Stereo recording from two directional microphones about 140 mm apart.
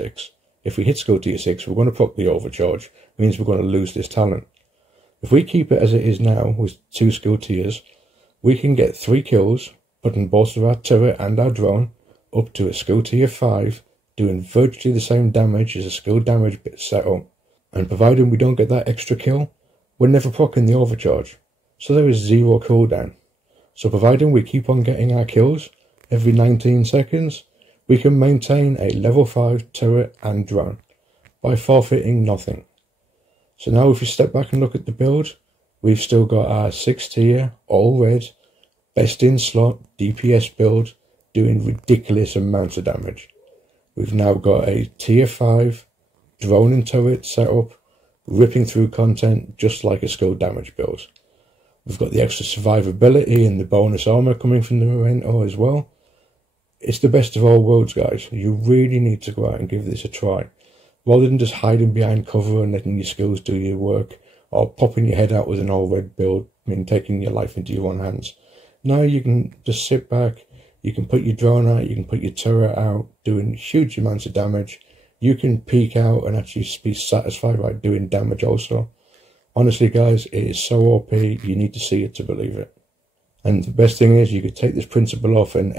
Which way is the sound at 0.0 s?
45° right (ahead or behind).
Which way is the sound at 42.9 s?
50° right (ahead or behind).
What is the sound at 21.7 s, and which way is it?
Speech, 45° right (ahead or behind).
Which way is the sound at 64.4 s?
50° right (ahead or behind).